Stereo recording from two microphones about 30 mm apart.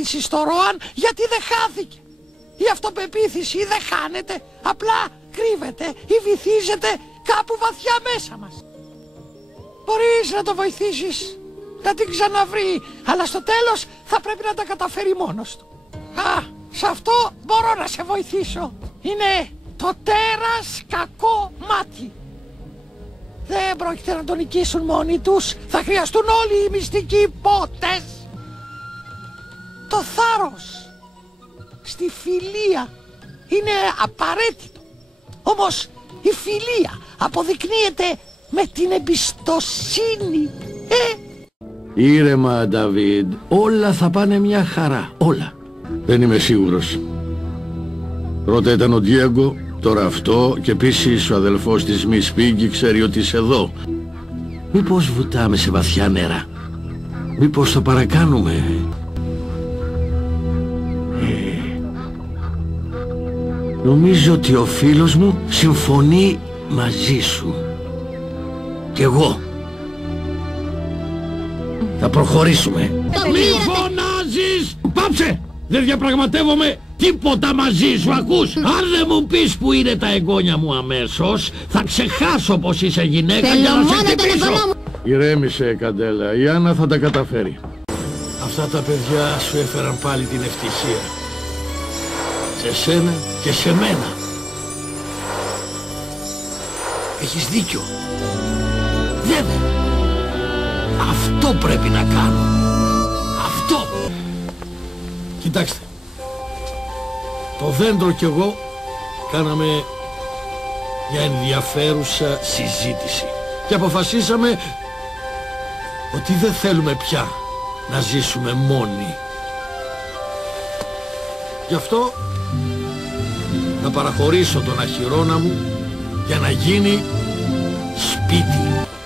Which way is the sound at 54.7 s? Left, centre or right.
Centre.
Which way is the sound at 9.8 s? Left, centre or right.
Centre.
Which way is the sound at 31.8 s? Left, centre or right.
Centre.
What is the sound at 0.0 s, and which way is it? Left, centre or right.
A man's voice, centre.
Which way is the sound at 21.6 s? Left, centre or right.
Centre.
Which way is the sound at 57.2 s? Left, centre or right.
Centre.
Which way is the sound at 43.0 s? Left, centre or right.
Centre.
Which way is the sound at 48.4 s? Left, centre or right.
Centre.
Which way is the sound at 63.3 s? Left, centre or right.
Centre.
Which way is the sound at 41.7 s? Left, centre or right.
Centre.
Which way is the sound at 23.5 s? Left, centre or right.
Centre.